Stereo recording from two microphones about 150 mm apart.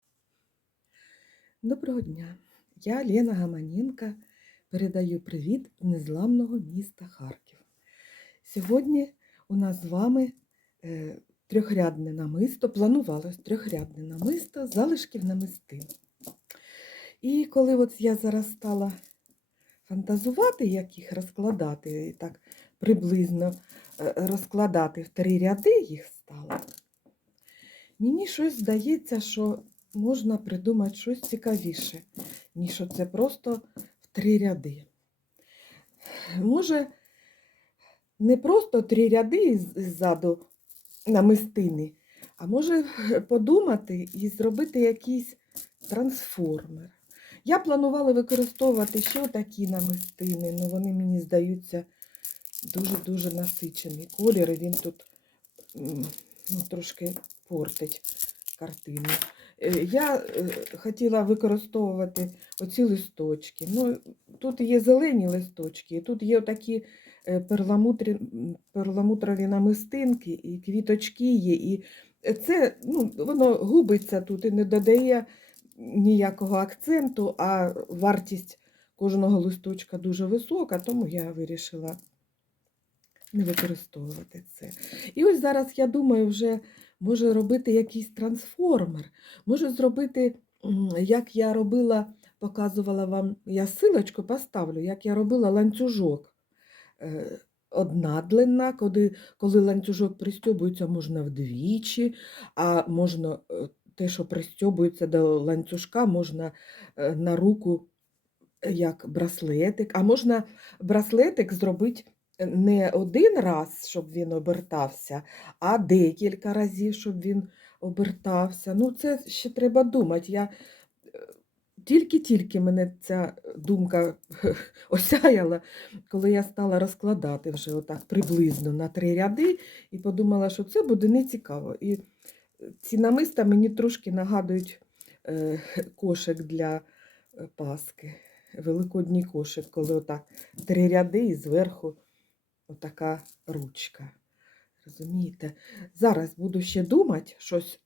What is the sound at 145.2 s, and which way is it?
Speech, 25° left (ahead or behind).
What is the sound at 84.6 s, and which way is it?
Speech, 25° left (ahead or behind).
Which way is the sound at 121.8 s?
30° left (ahead or behind).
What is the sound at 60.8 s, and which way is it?
Speech, 20° left (ahead or behind).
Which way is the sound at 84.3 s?
25° left (ahead or behind).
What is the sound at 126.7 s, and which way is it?
Speech, 30° left (ahead or behind).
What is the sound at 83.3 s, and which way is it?
Speech, 75° left (ahead or behind).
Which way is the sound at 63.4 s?
30° left (ahead or behind).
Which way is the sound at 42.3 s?
25° left (ahead or behind).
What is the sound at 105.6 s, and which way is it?
Speech, 30° left (ahead or behind).